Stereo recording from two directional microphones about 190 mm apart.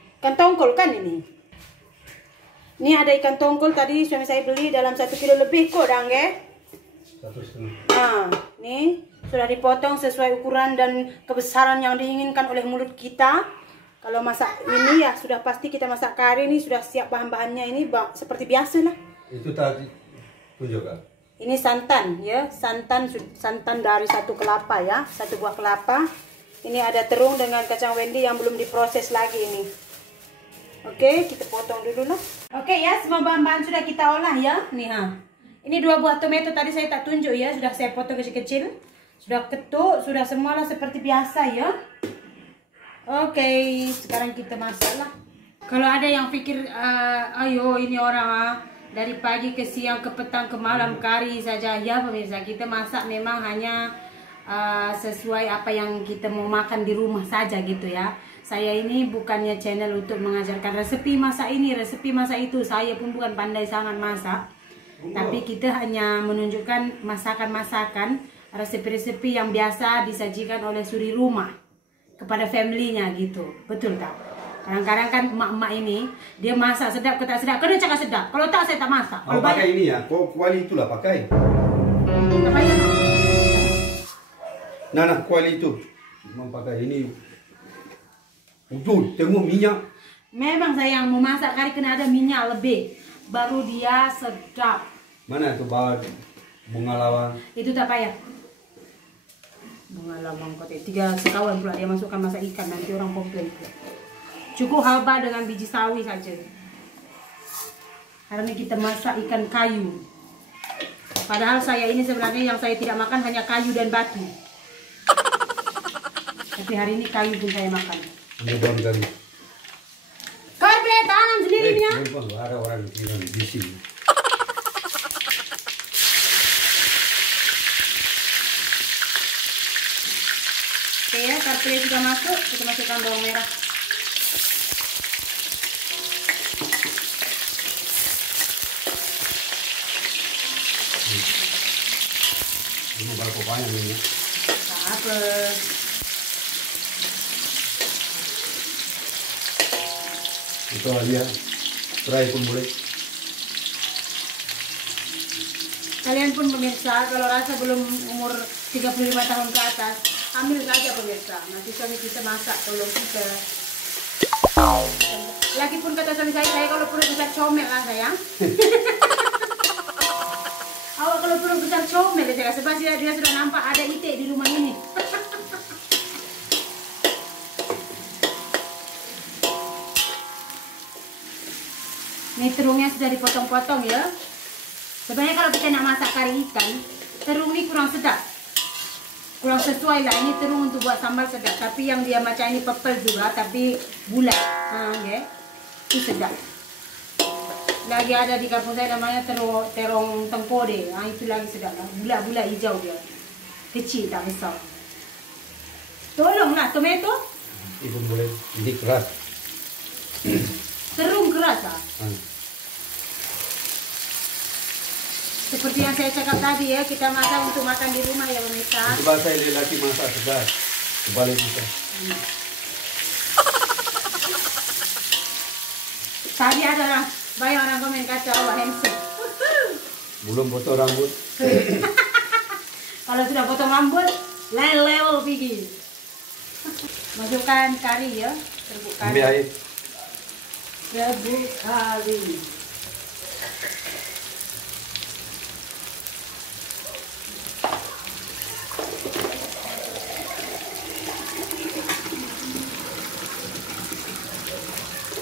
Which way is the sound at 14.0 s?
25° left (ahead or behind).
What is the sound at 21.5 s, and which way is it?
A woman's voice, 20° left (ahead or behind).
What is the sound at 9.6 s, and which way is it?
A woman's voice, 5° left (ahead or behind).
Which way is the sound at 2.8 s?
30° left (ahead or behind).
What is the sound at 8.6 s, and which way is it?
A woman's voice, 30° left (ahead or behind).